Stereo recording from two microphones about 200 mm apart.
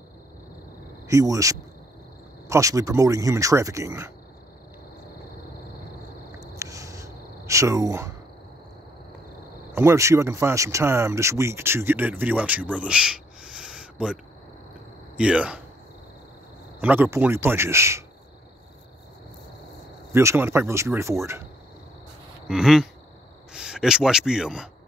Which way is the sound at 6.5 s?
15° right (ahead or behind).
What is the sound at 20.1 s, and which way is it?
Speech, 15° right (ahead or behind).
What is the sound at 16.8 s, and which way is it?
Speech, 10° right (ahead or behind).